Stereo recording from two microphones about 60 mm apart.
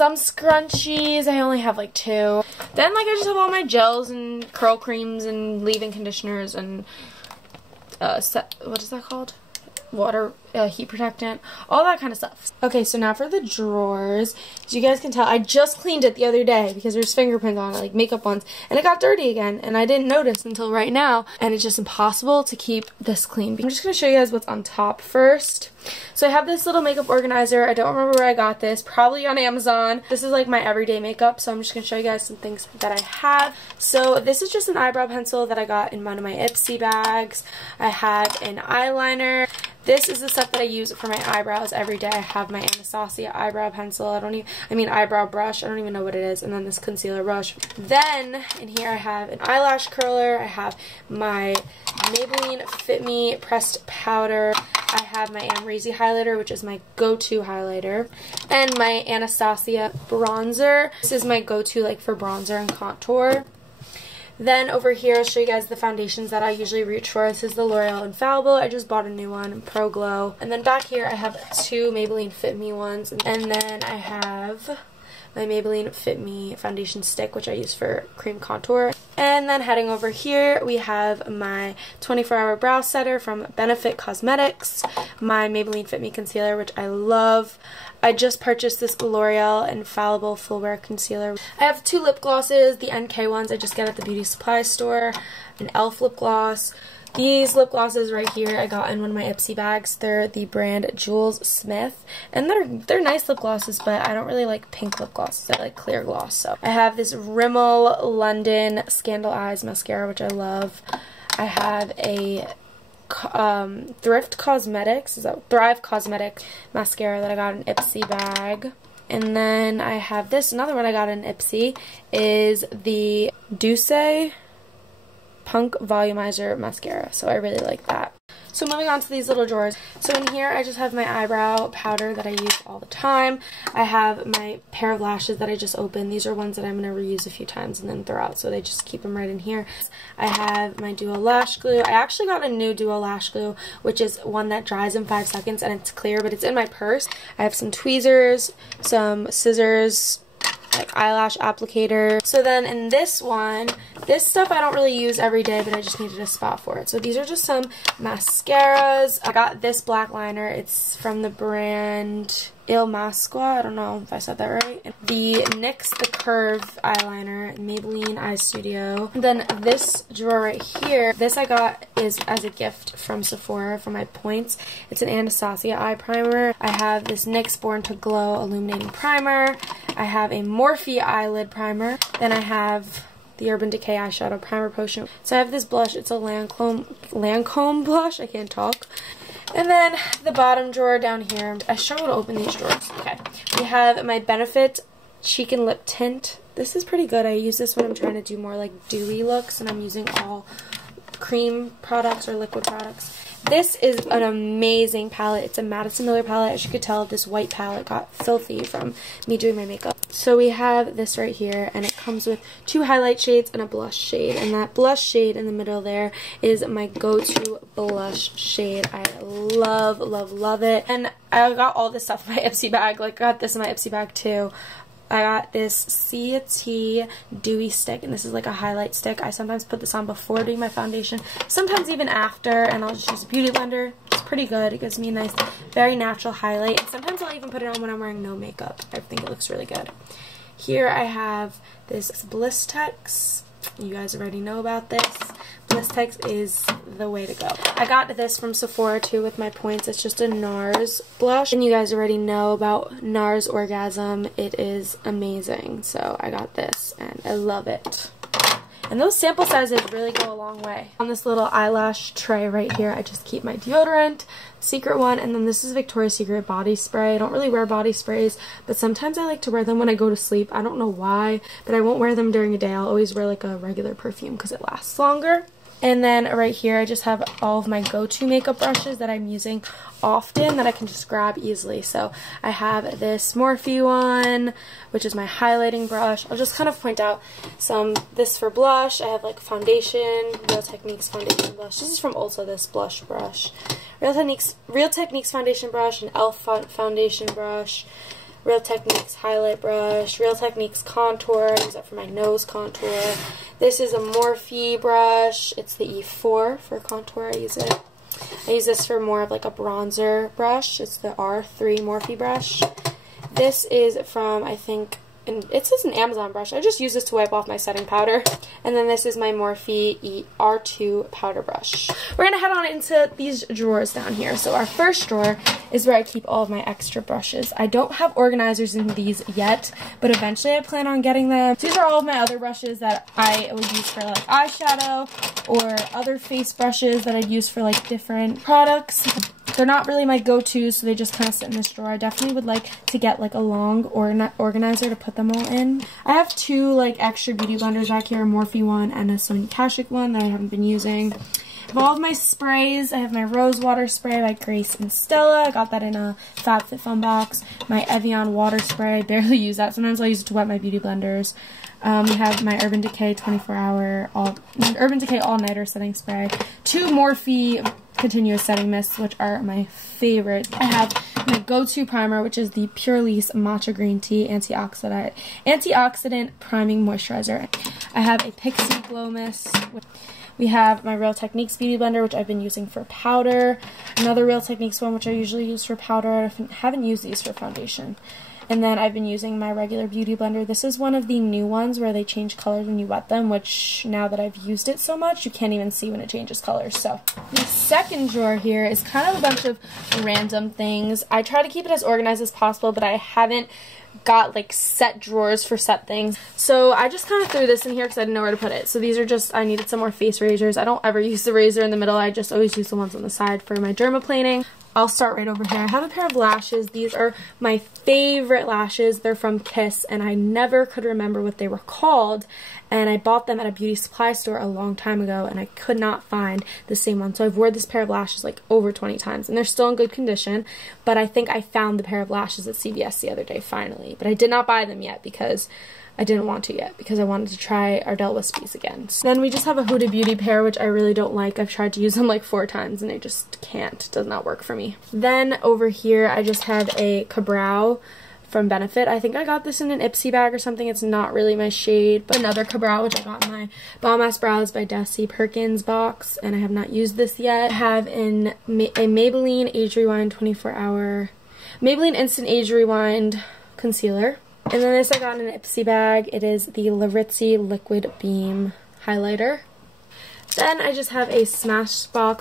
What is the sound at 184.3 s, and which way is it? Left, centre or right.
Speech, centre.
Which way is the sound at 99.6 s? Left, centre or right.
Right.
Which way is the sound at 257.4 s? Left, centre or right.
Right.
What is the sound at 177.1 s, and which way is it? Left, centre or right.
Speech, right.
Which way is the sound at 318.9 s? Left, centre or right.
Right.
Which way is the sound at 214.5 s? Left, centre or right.
Right.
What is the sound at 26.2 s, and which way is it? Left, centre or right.
Speech, centre.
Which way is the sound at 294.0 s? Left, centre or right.
Right.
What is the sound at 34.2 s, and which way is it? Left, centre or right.
Speech, right.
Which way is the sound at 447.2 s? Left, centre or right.
Centre.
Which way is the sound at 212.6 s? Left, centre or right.
Centre.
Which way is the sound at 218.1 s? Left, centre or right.
Centre.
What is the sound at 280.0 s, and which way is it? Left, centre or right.
A woman's voice, right.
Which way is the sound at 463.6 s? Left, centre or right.
Right.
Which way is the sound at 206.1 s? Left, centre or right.
Right.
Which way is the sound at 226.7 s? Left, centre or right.
Right.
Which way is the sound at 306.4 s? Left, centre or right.
Right.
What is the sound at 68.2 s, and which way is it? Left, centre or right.
Speech, right.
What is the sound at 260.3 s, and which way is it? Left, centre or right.
Speech, right.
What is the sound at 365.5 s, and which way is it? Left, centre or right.
Speech, right.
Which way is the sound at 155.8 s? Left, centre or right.
Right.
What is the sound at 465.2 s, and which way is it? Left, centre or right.
A woman's voice, right.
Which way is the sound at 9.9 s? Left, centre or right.
Right.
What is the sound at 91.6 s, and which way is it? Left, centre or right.
Speech, right.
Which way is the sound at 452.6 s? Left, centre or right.
Centre.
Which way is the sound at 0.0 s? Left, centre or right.
Right.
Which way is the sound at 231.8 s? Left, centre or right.
Right.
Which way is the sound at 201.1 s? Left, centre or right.
Right.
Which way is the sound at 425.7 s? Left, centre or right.
Right.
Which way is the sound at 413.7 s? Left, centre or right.
Centre.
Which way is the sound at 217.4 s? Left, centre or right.
Centre.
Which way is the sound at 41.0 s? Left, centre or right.
Centre.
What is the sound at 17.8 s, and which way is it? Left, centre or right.
Speech, centre.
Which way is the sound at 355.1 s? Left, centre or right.
Right.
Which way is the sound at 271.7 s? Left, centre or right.
Centre.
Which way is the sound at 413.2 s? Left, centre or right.
Centre.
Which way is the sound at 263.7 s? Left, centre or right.
Centre.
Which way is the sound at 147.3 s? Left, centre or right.
Centre.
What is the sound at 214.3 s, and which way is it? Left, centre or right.
Speech, centre.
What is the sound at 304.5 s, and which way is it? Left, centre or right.
A woman's voice, right.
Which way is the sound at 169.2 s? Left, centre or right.
Centre.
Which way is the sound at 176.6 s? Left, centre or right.
Centre.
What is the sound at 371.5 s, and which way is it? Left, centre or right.
Speech, right.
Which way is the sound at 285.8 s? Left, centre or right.
Right.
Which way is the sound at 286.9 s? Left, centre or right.
Right.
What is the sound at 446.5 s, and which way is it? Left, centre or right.
Speech, centre.